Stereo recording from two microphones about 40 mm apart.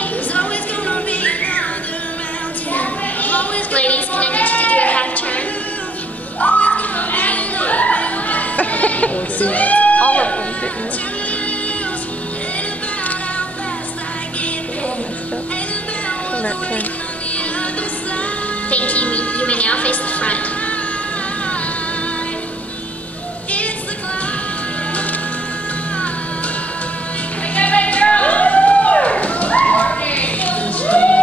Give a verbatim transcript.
Ladies, can I get you to do a half turn? All of them fitness. Thank you. You may now face the front.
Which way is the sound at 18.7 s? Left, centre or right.
Left.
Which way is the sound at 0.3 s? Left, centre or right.
Left.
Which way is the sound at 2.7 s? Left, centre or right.
Left.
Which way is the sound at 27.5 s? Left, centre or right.
Left.